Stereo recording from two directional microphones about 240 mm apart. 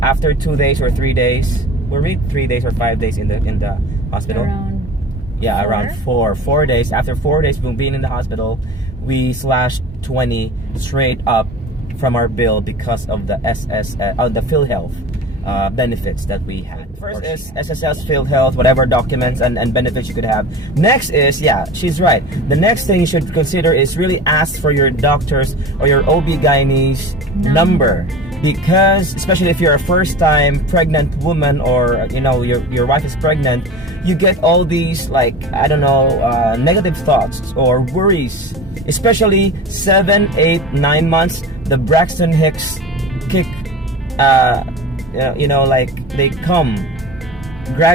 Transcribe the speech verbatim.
after two days or three days, were we three days or five days in the in the hospital? Around yeah, four? around four. Four days. After four days from being in the hospital, we slashed twenty straight up from our bill because of the S S uh, the PhilHealth uh, benefits that we had. First is S S S, PhilHealth, whatever documents and, and benefits you could have. Next is, yeah, she's right. The next thing you should consider is really ask for your doctor's or your O B G Y N's number. Because, especially if you're a first-time pregnant woman or, you know, your, your wife is pregnant, you get all these, like, I don't know, uh, negative thoughts or worries. Especially seven, eight, nine months, the Braxton Hicks kick, uh, you know, like, they come gradually.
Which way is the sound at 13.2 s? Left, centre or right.
Centre.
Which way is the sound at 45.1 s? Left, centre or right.
Centre.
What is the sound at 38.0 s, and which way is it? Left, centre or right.
Speech, centre.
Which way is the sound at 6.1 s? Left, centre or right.
Centre.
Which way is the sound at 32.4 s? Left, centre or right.
Centre.